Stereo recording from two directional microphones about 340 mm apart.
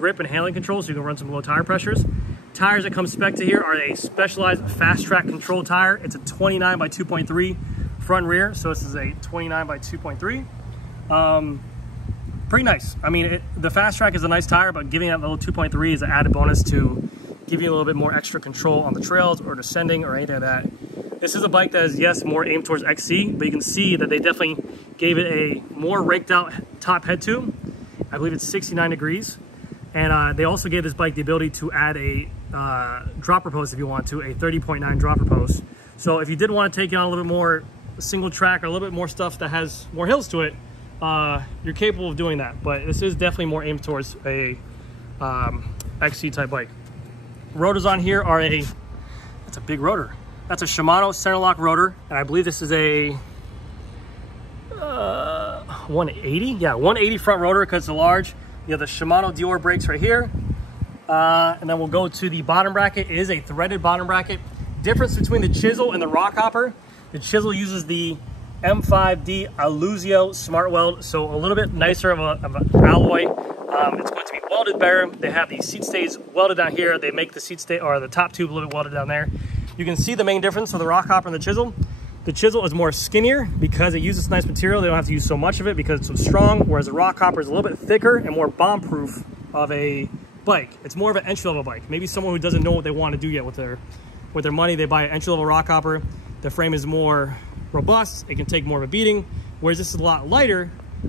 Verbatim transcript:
grip and handling controls so you can run some low tire pressures. Tires that come spec to here are a specialized fast track control tire. It's a twenty-nine by two point three front and rear, so this is a twenty-nine by two point three. Um, pretty nice. I mean, it, the fast track is a nice tire, but giving that little two point three is an added bonus to give you a little bit more extra control on the trails or descending or anything like that. This is a bike that is, yes, more aimed towards X C, but you can see that they definitely gave it a more raked out top head tube. I believe it's sixty-nine degrees. And uh, they also gave this bike the ability to add a uh, dropper post if you want to, a thirty point nine dropper post. So if you did want to take it on a little bit more single track or a little bit more stuff that has more hills to it, uh, you're capable of doing that. But this is definitely more aimed towards a um, X C type bike. Rotors on here are a, that's a big rotor. That's a Shimano center lock rotor. And I believe this is a uh, one eighty? Yeah, one eighty front rotor because it's a large. You have the Shimano Dior brakes right here. Uh, and then we'll go to the bottom bracket. It is a threaded bottom bracket. Difference between the Chisel and the Rockhopper. The Chisel uses the M five D Aluzio Smart Weld, so a little bit nicer of a, of a alloy. Um, it's going to be welded better. They have the seat stays welded down here. They make the seat stay or the top tube a little bit welded down there. You can see the main difference of the Rockhopper and the Chisel. The Chisel is more skinnier because it uses nice material. They don't have to use so much of it because it's so strong, whereas the Rockhopper is a little bit thicker and more bomb-proof of a bike. It's more of an entry-level bike. Maybe someone who doesn't know what they want to do yet with their with their money, they buy an entry-level Rockhopper. The frame is more robust. It can take more of a beating, whereas this is a lot lighter,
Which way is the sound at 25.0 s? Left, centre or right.
Left.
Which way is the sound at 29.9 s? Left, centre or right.
Left.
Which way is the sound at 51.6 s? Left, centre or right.
Centre.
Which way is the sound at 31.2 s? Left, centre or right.
Left.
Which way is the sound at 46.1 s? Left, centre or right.
Centre.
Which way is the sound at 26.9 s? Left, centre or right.
Left.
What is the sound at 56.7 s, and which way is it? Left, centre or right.
Speech, centre.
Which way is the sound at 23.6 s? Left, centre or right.
Centre.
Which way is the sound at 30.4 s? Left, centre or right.
Centre.